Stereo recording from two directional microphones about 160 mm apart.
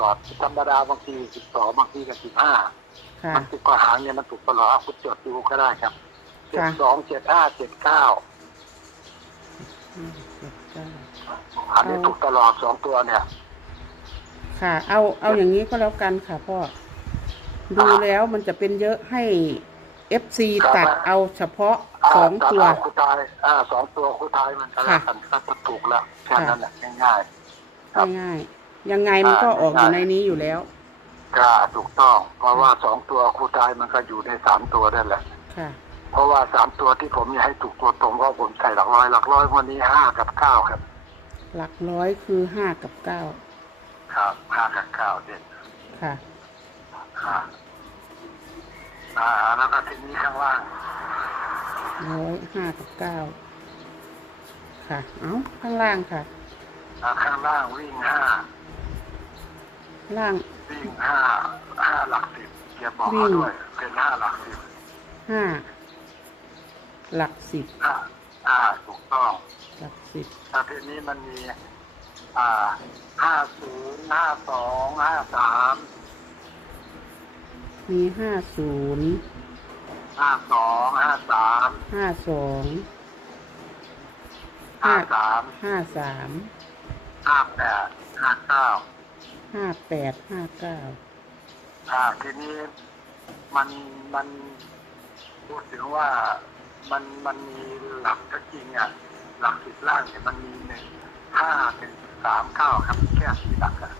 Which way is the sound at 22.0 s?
30° right (ahead or behind).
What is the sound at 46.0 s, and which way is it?
Speech, 15° right (ahead or behind).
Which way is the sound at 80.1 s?
Centre (ahead or behind).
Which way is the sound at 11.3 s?
30° right (ahead or behind).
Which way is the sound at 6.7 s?
30° right (ahead or behind).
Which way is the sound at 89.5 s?
15° right (ahead or behind).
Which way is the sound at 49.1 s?
Centre (ahead or behind).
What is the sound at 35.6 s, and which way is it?
A woman's voice, 10° right (ahead or behind).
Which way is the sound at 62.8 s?
Centre (ahead or behind).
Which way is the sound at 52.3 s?
15° right (ahead or behind).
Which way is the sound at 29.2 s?
30° right (ahead or behind).